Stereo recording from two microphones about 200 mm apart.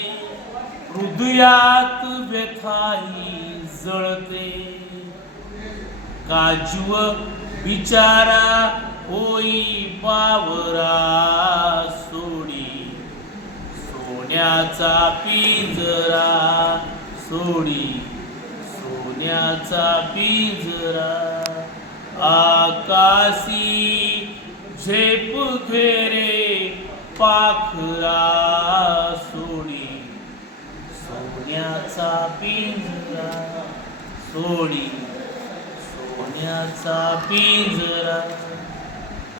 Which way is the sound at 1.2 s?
15° left (ahead or behind).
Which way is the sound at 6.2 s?
15° left (ahead or behind).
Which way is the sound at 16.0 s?
15° left (ahead or behind).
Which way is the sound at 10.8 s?
15° left (ahead or behind).